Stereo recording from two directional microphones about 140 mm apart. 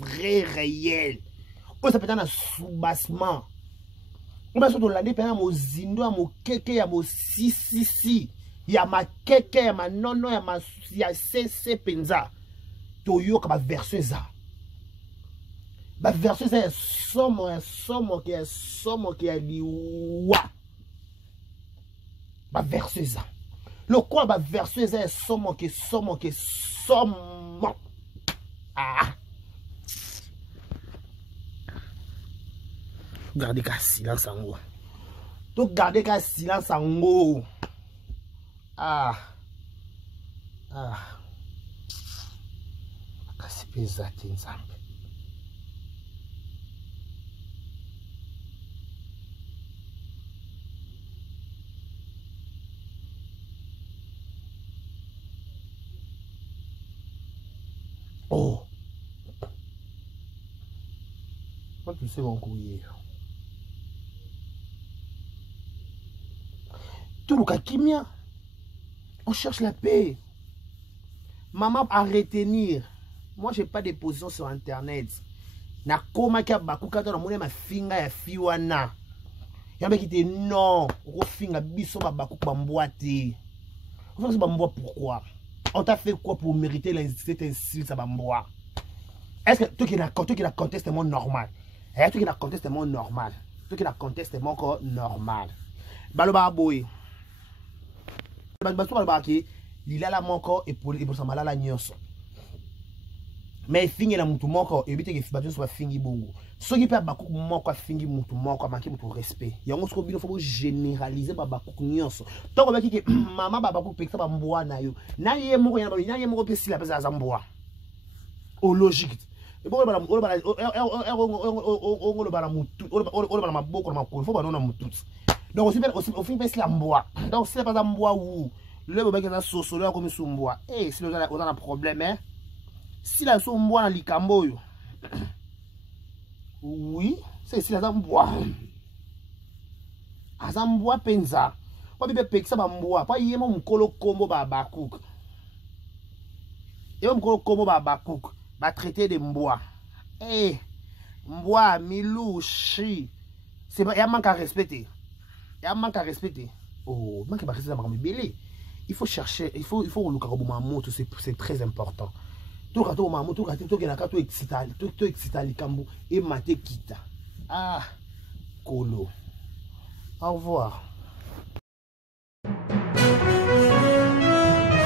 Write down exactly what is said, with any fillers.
vrai réel. On s'appelle un soubassement. On va se donner pendant mon zindo, mon keke, ya mon si si si. Ya ma keke, ya ma nono, ya ma ya cc penza. Toyo comme version ça. Ba version ça somo, ya somo, qui est somo, qui est liwa. Ba version ça. Le quoi ba version ça somo, qui somo, qui somo. Ah. Gardez qu'à silence en haut. Donc gardez qu'à silence en haut. Ah. Ah. Kasi pesa tinzambe. Oh. Moi tu sais mon courrier. Tout le cas kimia. On cherche la paix. Maman à retenir. Moi j'ai pas de position sur internet. Na koma kia bakuka to na mone ma finga ya fiwana. Yambe kite non, ko finga biso ba bakuka bamboate. On fait bamboa pourquoi? On t'a fait quoi pour mériter cette insulte ça bamboa? Est-ce que toi qui na toi qui na conteste mon normal? Eh toi qui na conteste mon normal. Toi qui na conteste mon corps normal. Baloba boy. Il a la moko et pour pour sa malala nyonso. Mais fingi na mutu moko et bité que fibatu soit fingi bongo. Ce qui peut baku moko fingi mutu moko manquer mutu respect. Yango ce qu'il faut généraliser ba baku nyonso. Tant que que maman ba baku peksa ba mboa na yo. Na ye moko ya ba na ye moko pesi la pesa za mboa. Au logique. Et bon ba o ba o o ba mutu o ba maboko na makolo faut ba na mutu. Donc aussi aussi au fin pesi la mboa. Donc c'est pas za mboa ou le bébé qui a sauce là comme sumboa. Eh si on a on a un problème hein. Si la sumboa na likambo yo. Oui, c'est si la mboa. Azamboa penza. Pas bébé peksa ba mboa, pas yemo mkolo kombo ba bakuk. Yemo mkolo kombo ba bakuk, ba traiter de mboa. Eh mboa milouchi. C'est pas y a manque à respecter. Il y a un manque à respecter. Oh, manque à respecter, il faut chercher, il faut, il faut le carabo c'est très important. Tout le maman, tout le tout le tout excita, tout excita les cambo et maté kita. Ah, colo. Au revoir.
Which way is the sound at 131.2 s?
20° left (ahead or behind).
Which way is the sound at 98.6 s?
20° left (ahead or behind).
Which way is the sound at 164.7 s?
20° left (ahead or behind).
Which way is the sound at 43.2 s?
Centre (ahead or behind).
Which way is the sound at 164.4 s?
30° left (ahead or behind).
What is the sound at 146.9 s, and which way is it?
A man's voice, 20° left (ahead or behind).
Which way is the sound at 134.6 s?
25° left (ahead or behind).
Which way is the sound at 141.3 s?
30° left (ahead or behind).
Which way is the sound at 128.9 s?
20° left (ahead or behind).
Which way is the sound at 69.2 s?
5° left (ahead or behind).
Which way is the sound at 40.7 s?
Centre (ahead or behind).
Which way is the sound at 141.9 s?
20° left (ahead or behind).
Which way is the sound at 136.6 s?
30° left (ahead or behind).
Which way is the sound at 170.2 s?
15° left (ahead or behind).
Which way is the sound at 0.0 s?
5° left (ahead or behind).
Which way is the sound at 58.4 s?
10° left (ahead or behind).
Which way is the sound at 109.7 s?
15° left (ahead or behind).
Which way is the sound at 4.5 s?
Centre (ahead or behind).